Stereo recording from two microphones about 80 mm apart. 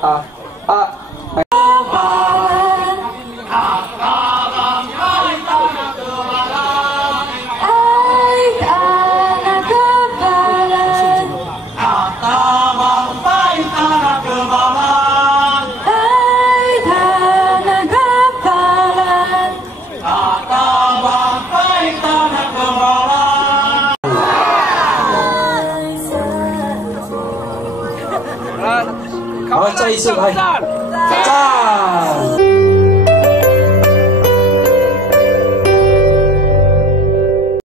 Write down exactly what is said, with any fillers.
啊啊！好，再一次来，赞！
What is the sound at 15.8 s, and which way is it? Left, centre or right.
Singing, centre.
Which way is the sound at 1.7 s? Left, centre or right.
Right.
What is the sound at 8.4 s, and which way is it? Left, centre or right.
Female singing, centre.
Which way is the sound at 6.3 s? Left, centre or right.
Centre.